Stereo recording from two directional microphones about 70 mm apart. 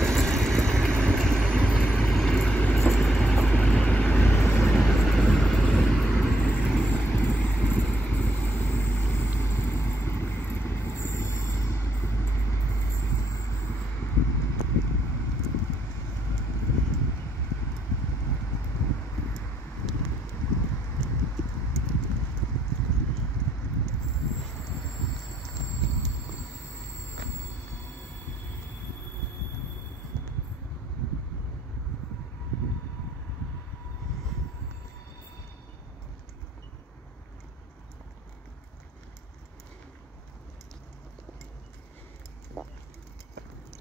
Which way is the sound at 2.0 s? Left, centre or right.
Centre.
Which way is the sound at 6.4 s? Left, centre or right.
Centre.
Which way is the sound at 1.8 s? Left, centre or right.
Centre.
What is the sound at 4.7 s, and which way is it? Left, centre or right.
Vehicle, centre.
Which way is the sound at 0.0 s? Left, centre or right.
Centre.